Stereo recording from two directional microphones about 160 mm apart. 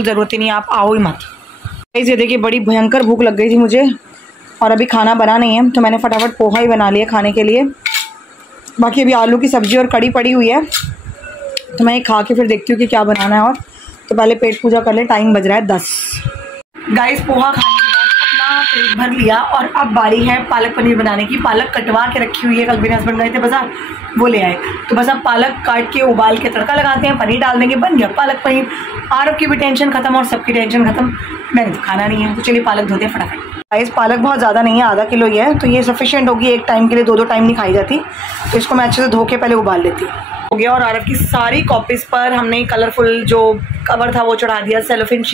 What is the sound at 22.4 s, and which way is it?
Speech, 15° right (ahead or behind).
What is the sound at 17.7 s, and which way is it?
Ringtone, 70° right (ahead or behind).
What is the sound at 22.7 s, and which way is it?
A woman's voice, centre (ahead or behind).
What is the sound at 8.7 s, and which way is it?
Speech, 15° left (ahead or behind).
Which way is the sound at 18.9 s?
Centre (ahead or behind).